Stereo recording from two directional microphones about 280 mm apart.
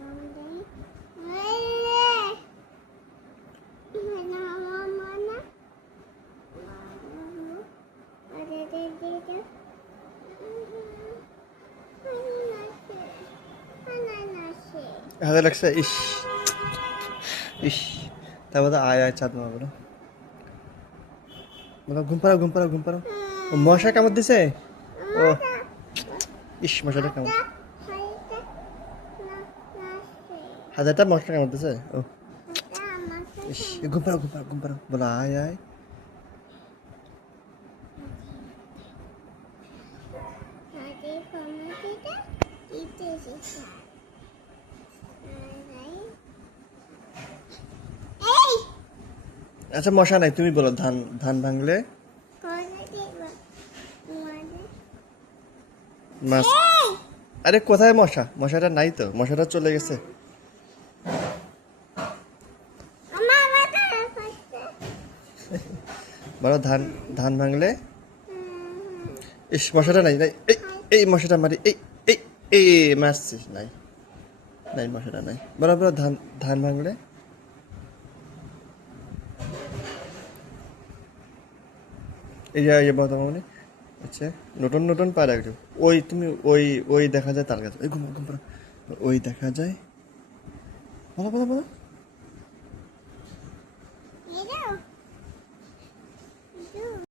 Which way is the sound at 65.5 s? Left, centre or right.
Left.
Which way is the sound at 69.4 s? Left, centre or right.
Left.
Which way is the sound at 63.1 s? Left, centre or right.
Centre.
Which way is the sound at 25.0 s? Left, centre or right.
Left.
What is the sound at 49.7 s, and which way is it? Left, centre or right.
A man's voice, left.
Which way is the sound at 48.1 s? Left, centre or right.
Centre.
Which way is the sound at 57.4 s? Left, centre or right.
Left.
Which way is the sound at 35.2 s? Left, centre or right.
Left.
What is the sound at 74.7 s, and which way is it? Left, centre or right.
A man's voice, left.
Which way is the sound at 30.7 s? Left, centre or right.
Left.